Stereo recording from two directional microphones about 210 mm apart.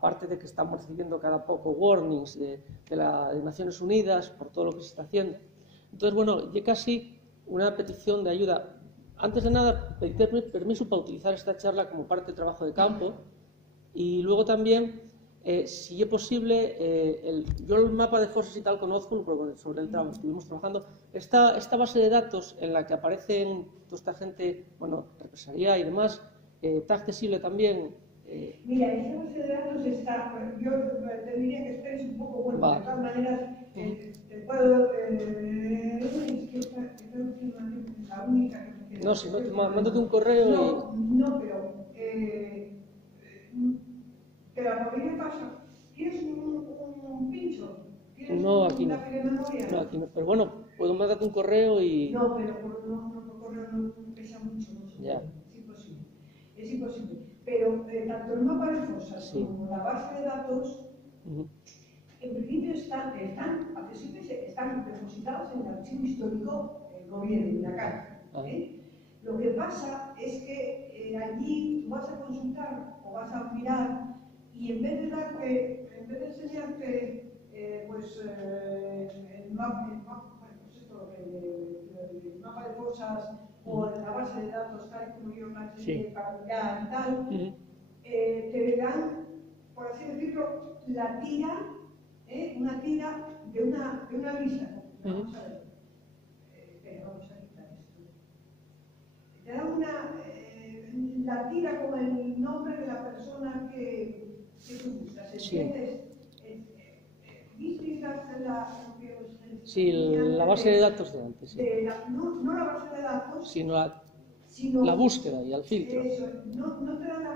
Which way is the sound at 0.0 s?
40° right (ahead or behind).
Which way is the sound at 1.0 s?
50° right (ahead or behind).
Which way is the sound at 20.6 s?
35° right (ahead or behind).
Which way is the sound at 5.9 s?
35° right (ahead or behind).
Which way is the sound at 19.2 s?
55° right (ahead or behind).